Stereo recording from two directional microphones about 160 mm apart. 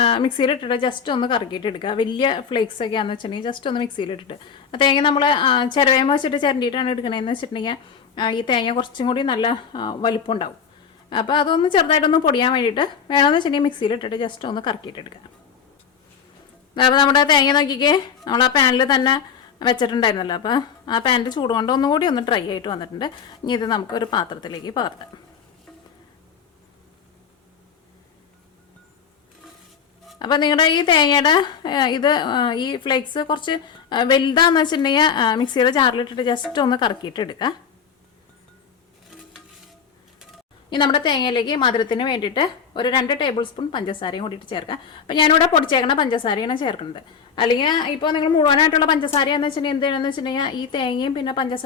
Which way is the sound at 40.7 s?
30° left (ahead or behind).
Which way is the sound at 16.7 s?
30° left (ahead or behind).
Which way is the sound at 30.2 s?
25° left (ahead or behind).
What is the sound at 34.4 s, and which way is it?
A woman's voice, 30° left (ahead or behind).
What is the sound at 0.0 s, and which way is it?
A woman's voice, 30° left (ahead or behind).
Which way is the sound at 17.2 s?
25° left (ahead or behind).